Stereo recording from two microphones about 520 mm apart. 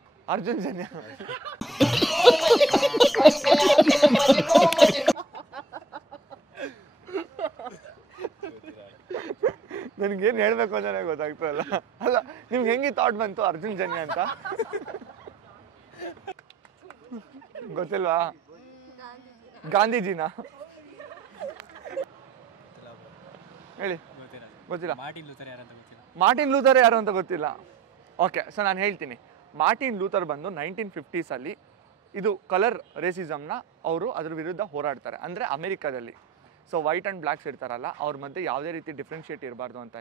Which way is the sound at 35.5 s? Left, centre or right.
Right.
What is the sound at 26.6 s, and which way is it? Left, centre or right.
Speech, centre.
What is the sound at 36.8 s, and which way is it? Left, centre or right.
Speech, centre.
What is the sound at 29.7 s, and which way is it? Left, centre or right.
Speech, centre.